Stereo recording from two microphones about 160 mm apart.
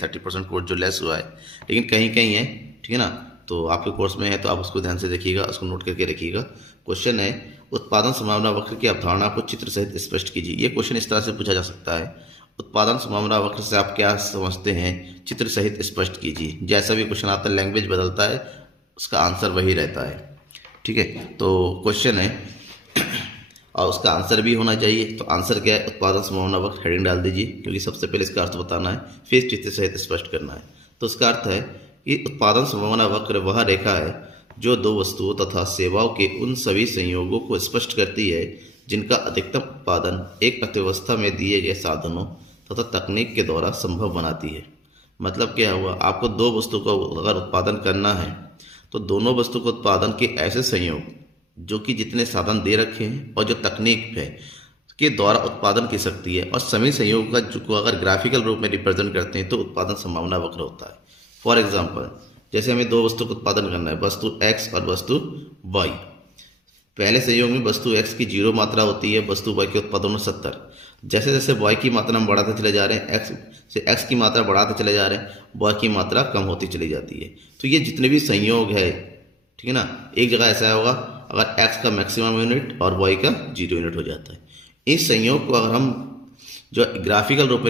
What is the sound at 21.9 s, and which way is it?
Speech, 40° right (ahead or behind).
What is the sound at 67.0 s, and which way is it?
A man's voice, 50° right (ahead or behind).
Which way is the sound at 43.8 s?
45° right (ahead or behind).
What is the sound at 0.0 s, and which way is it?
A man's voice, 30° right (ahead or behind).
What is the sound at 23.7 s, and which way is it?
Speech, 40° right (ahead or behind).